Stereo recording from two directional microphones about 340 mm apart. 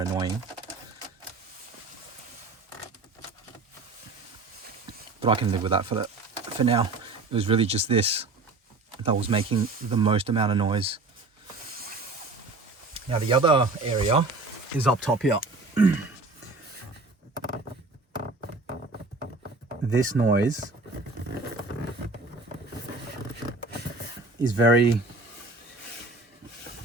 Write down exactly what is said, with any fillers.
Annoying. But I can live with that for the, for now. It was really just this that was making the most amount of noise. Now the other area is up top here. This noise is very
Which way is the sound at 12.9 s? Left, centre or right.
Centre.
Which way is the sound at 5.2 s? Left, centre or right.
Centre.